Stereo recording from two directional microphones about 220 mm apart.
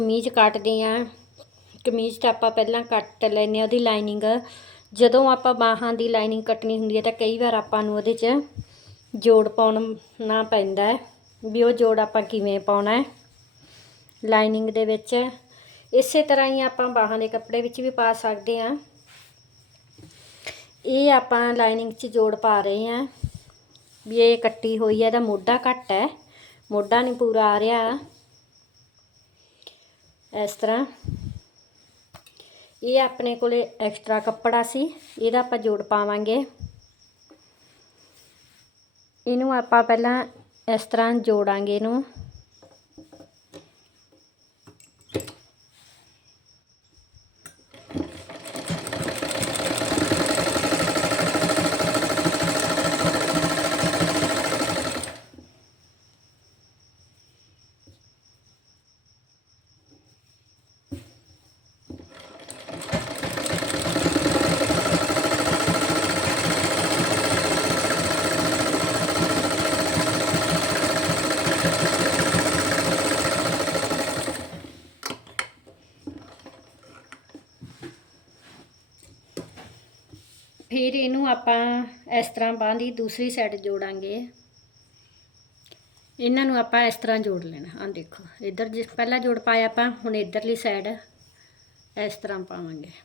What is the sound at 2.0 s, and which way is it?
A woman's voice, 30° left (ahead or behind).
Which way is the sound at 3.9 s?
Centre (ahead or behind).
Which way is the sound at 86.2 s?
50° left (ahead or behind).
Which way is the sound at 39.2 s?
10° left (ahead or behind).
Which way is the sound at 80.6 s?
40° left (ahead or behind).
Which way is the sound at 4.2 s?
25° left (ahead or behind).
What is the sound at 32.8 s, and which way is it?
Speech, 35° left (ahead or behind).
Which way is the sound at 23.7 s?
15° left (ahead or behind).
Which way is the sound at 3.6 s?
25° left (ahead or behind).